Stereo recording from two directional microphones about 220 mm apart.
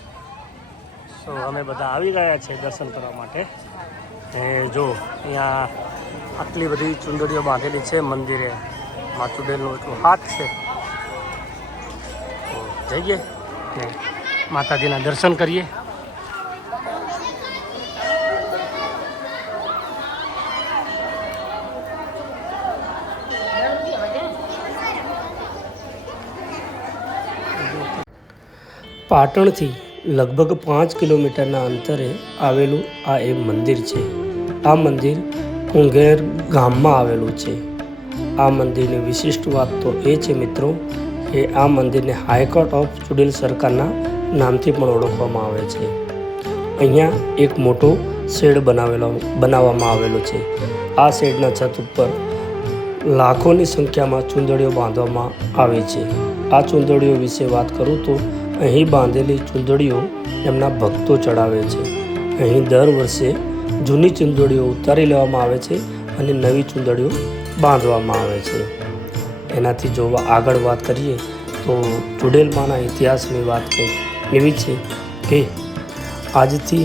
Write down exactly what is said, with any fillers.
તો અમે બધા આવી ગયા છે દર્શન કરવા માટે. એ જો અહીંયા આટલી બધી ચુંદડીઓ બાંધેલી છે મંદિરે. માચુબેલનું એટલું હાથ છે. તો જઈએ ને માતાજીના દર્શન કરીએ. પાટણથી લગભગ પાંચ કિલોમીટરના અંતરે આવેલું આ એ મંદિર છે. આ મંદિર ઉંઘેર ગામમાં આવેલું છે. આ મંદિરની વિશિષ્ટ વાત તો એ છે મિત્રો કે આ મંદિરને હાઈકોર્ટ ઓફ ચુડેલ સરકારના નામથી પણ ઓળખવામાં આવે છે. અહીંયા એક મોટો શેડ બનાવેલો બનાવવામાં આવેલો છે. આ શેડના છત ઉપર લાખોની સંખ્યામાં ચૂંદડીઓ બાંધવામાં આવે છે. આ ચૂંદડીઓ વિશે વાત કરું તો અહીં બાંધેલી ચૂંદડીઓ એમના ભક્તો ચડાવે છે. અહીં દર વર્ષે જૂની ચૂંદડીઓ ઉતારી લેવામાં આવે છે અને નવી ચૂંદડીઓ બાંધવામાં આવે છે. એનાથી જો આગળ વાત કરીએ તો ચુડેલમાના ઇતિહાસની વાત કંઈક એવી છે કે આજથી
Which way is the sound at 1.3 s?
15° left (ahead or behind).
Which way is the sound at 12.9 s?
15° left (ahead or behind).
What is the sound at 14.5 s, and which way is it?
Speech, centre (ahead or behind).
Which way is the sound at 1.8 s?
30° left (ahead or behind).